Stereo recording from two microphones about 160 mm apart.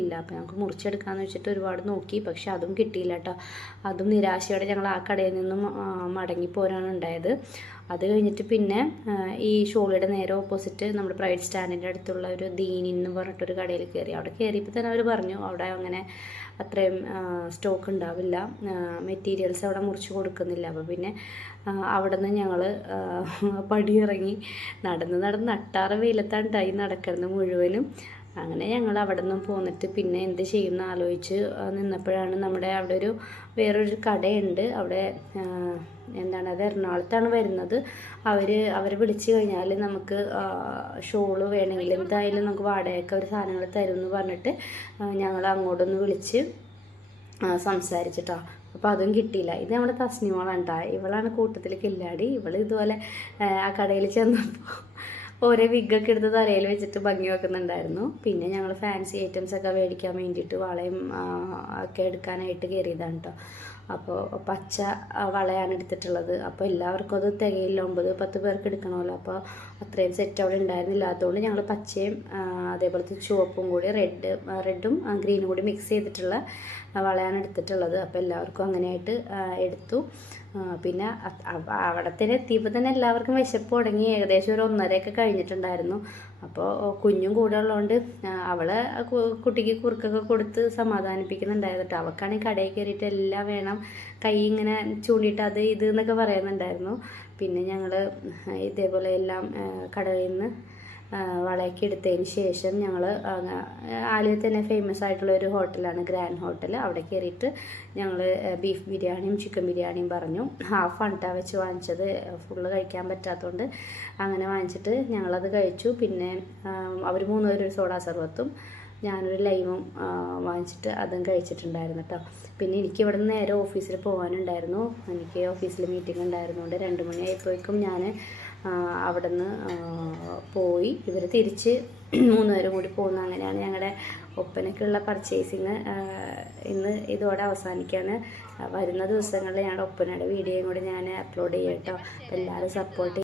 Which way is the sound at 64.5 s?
15° left (ahead or behind).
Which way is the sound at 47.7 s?
15° left (ahead or behind).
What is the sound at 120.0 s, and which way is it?
A woman's voice, 15° left (ahead or behind).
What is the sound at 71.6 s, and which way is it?
A woman's voice, 15° left (ahead or behind).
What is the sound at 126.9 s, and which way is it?
A woman's voice, centre (ahead or behind).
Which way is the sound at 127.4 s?
20° left (ahead or behind).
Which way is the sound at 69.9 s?
15° left (ahead or behind).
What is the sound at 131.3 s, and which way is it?
A woman's voice, 15° left (ahead or behind).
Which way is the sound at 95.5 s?
15° left (ahead or behind).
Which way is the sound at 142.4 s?
Centre (ahead or behind).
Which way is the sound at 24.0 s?
5° left (ahead or behind).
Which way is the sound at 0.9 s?
5° left (ahead or behind).